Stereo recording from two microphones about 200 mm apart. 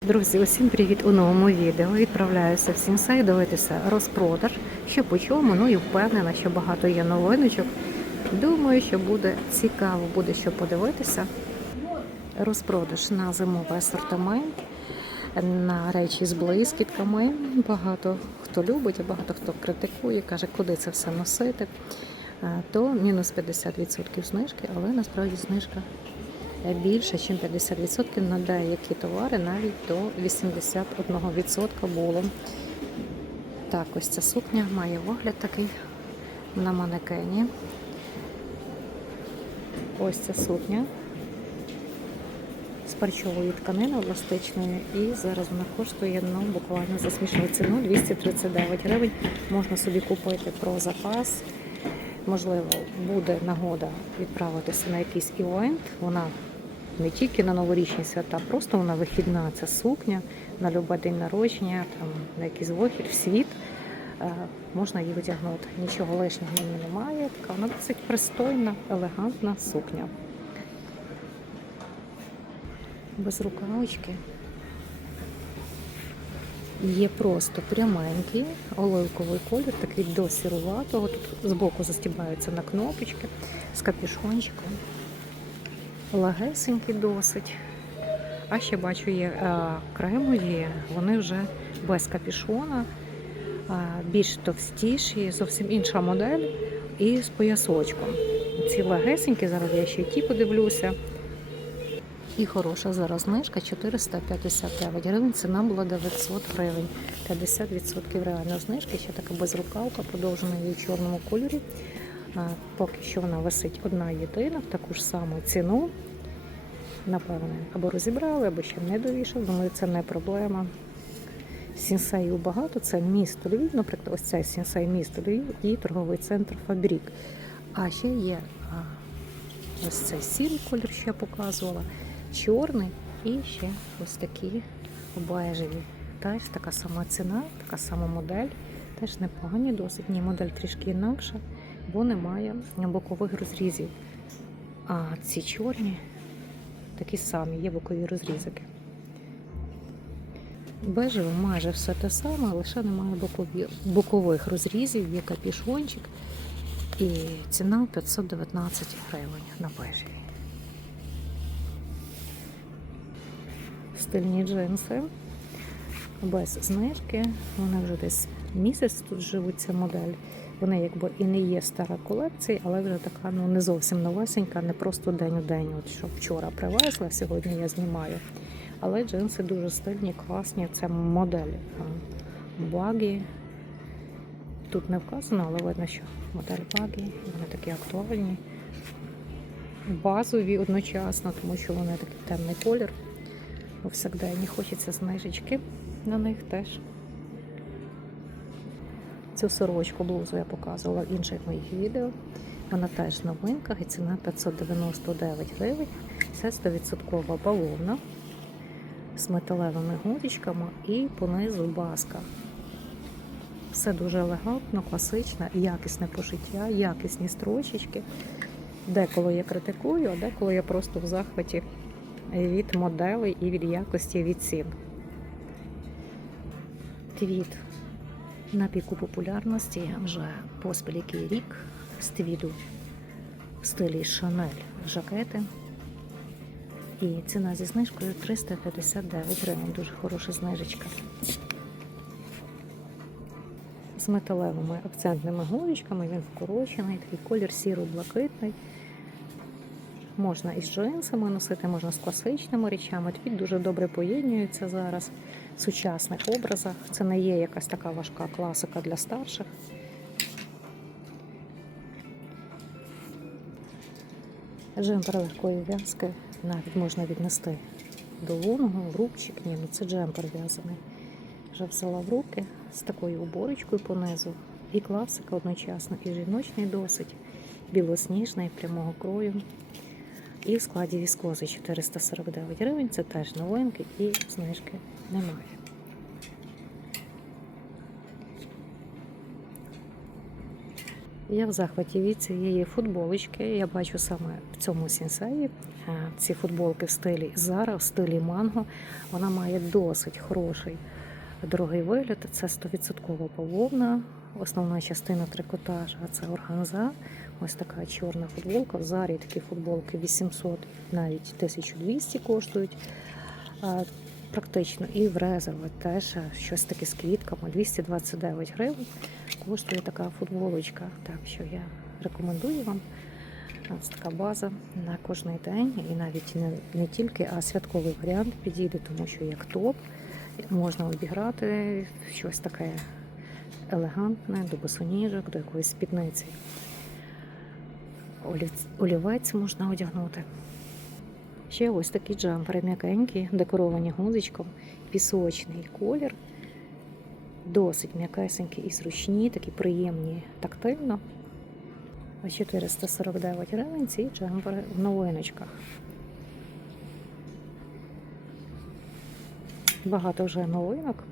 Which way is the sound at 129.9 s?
15° right (ahead or behind).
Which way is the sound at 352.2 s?
10° right (ahead or behind).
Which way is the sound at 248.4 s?
10° right (ahead or behind).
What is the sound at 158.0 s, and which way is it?
Speech, 20° right (ahead or behind).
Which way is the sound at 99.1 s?
5° right (ahead or behind).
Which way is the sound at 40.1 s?
5° right (ahead or behind).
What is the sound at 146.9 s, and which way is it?
A woman's voice, 5° right (ahead or behind).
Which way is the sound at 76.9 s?
25° right (ahead or behind).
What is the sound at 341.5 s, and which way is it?
Speech, 10° right (ahead or behind).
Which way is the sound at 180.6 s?
10° right (ahead or behind).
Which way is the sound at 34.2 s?
20° right (ahead or behind).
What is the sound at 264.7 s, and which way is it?
Speech, 15° right (ahead or behind).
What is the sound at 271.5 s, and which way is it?
Speech, 10° right (ahead or behind).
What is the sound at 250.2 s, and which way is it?
Speech, 10° right (ahead or behind).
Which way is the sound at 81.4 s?
10° right (ahead or behind).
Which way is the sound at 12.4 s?
10° right (ahead or behind).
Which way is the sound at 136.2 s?
10° right (ahead or behind).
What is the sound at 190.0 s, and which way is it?
Speech, 5° right (ahead or behind).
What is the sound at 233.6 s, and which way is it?
A woman's voice, 10° right (ahead or behind).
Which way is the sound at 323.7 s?
10° right (ahead or behind).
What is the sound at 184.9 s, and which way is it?
Speech, 10° right (ahead or behind).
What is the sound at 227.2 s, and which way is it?
Speech, 5° right (ahead or behind).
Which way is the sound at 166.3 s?
10° right (ahead or behind).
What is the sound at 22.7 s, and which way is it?
Speech, 20° right (ahead or behind).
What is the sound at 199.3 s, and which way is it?
Speech, 10° right (ahead or behind).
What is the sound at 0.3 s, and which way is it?
A woman's voice, 10° right (ahead or behind).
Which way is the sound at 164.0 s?
10° right (ahead or behind).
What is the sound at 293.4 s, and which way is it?
A woman's voice, 10° right (ahead or behind).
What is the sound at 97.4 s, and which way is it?
A woman's voice, 10° right (ahead or behind).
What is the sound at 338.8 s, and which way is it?
Speech, 10° right (ahead or behind).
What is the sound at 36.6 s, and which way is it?
Speech, 20° right (ahead or behind).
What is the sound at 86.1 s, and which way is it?
Speech, 15° right (ahead or behind).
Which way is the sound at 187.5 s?
5° right (ahead or behind).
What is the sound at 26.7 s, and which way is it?
A woman's voice, 15° right (ahead or behind).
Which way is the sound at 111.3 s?
5° right (ahead or behind).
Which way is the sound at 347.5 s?
5° right (ahead or behind).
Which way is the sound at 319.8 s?
10° right (ahead or behind).